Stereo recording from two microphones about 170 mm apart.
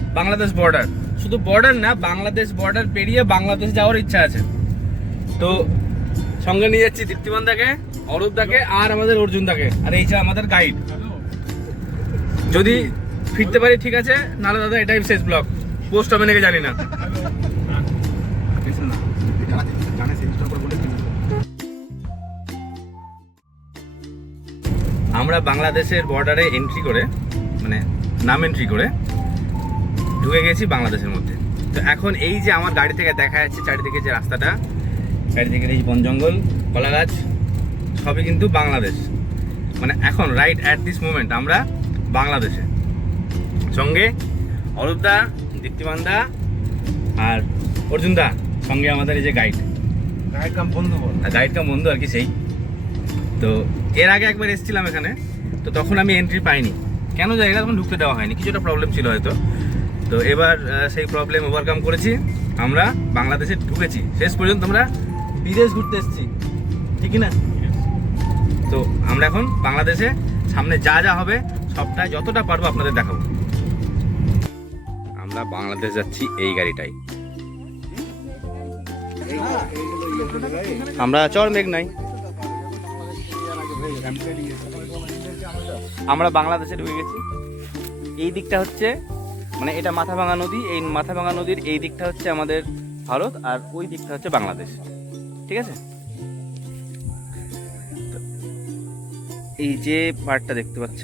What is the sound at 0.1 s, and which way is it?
Speech, centre (ahead or behind).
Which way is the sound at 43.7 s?
5° right (ahead or behind).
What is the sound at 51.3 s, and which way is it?
Speech, centre (ahead or behind).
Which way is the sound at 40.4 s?
Centre (ahead or behind).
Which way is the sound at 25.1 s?
10° right (ahead or behind).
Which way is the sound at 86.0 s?
5° right (ahead or behind).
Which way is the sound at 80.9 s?
Centre (ahead or behind).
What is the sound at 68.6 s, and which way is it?
Speech, 5° right (ahead or behind).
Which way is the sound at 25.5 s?
5° right (ahead or behind).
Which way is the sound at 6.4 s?
Centre (ahead or behind).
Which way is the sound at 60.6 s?
5° right (ahead or behind).